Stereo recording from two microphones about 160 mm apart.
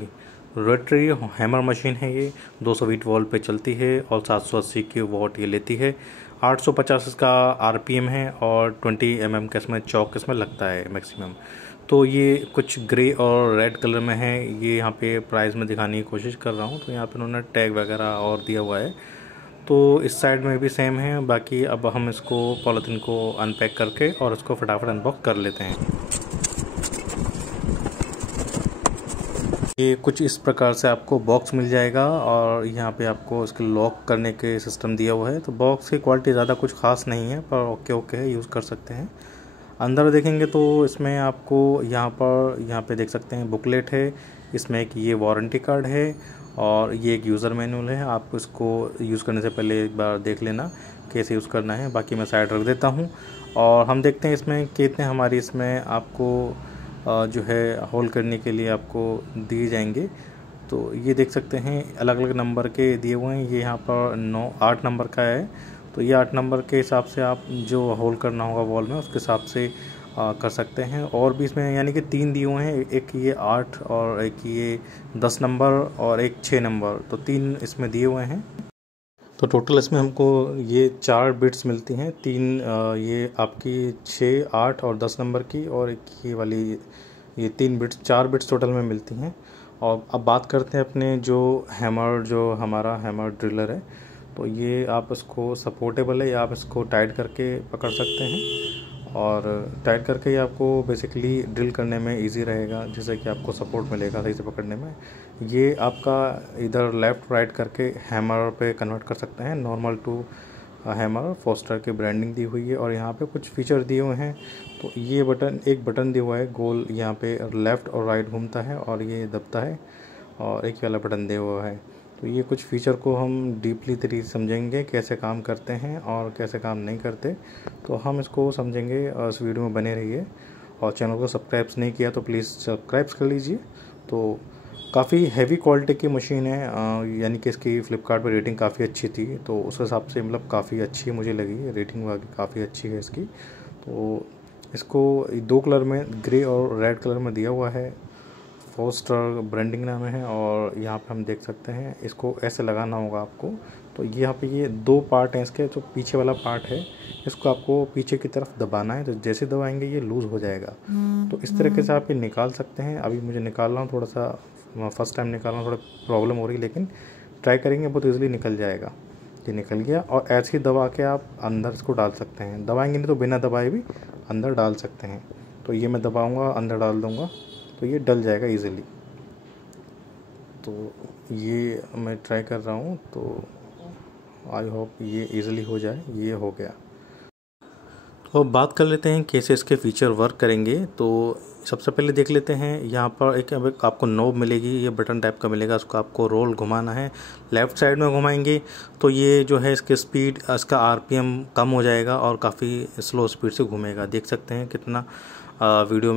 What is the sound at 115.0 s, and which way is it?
Speech, 20° left (ahead or behind).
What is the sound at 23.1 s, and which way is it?
Speech, 20° left (ahead or behind).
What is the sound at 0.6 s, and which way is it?
Speech, 20° left (ahead or behind).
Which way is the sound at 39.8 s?
15° left (ahead or behind).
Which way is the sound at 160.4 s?
15° left (ahead or behind).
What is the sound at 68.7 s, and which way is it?
Speech, 15° left (ahead or behind).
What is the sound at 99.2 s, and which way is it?
Speech, 15° left (ahead or behind).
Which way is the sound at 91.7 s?
15° left (ahead or behind).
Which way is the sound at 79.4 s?
30° left (ahead or behind).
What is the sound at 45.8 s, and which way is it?
Speech, 15° left (ahead or behind).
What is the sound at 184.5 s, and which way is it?
Speech, 20° left (ahead or behind).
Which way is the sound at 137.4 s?
15° left (ahead or behind).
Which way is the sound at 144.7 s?
15° left (ahead or behind).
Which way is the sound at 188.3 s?
30° left (ahead or behind).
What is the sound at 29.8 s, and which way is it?
Speech, 30° left (ahead or behind).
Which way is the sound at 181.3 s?
15° left (ahead or behind).